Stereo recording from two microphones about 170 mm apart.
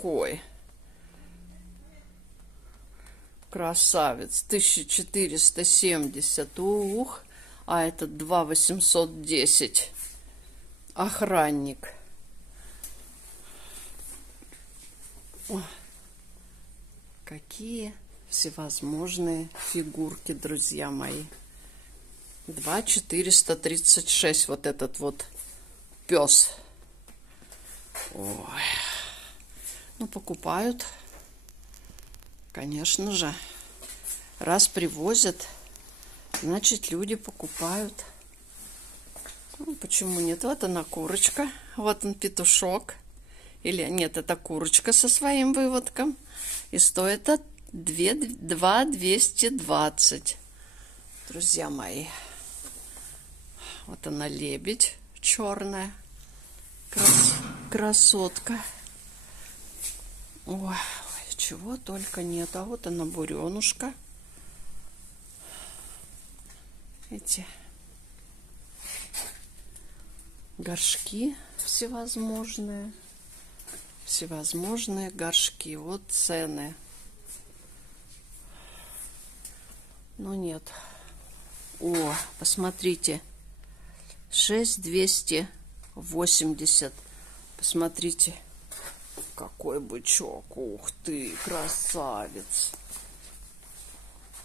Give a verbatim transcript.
такой. Красавец. тысяча четыреста семьдесят. Ух. А этот два восемьсот десять. Охранник. О, какие всевозможные фигурки, друзья мои. два четыреста тридцать шесть. Вот этот вот пес. Ой. Ну, покупают. Конечно же. Раз привозят, значит, люди покупают. Ну, почему нет? Вот она, курочка. Вот он, петушок. Или нет, это курочка со своим выводком. И стоит это два двести двадцать. Друзья мои. Вот она, лебедь черная. Крас... Красотка. Ой, ой, чего только нет. А вот она, буренушка. Эти горшки всевозможные. Всевозможные горшки. Вот цены. Но нет. О, посмотрите. шесть двести восемьдесят. Посмотрите, какой бычок. Ух ты, красавец.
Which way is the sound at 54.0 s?
5° right (ahead or behind).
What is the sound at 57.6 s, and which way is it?
A woman's voice, 10° right (ahead or behind).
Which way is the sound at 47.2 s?
Centre (ahead or behind).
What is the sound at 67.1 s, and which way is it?
Speech, 5° right (ahead or behind).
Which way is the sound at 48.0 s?
Centre (ahead or behind).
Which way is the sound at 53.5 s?
5° right (ahead or behind).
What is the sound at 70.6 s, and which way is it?
A woman's voice, 5° right (ahead or behind).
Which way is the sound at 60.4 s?
Centre (ahead or behind).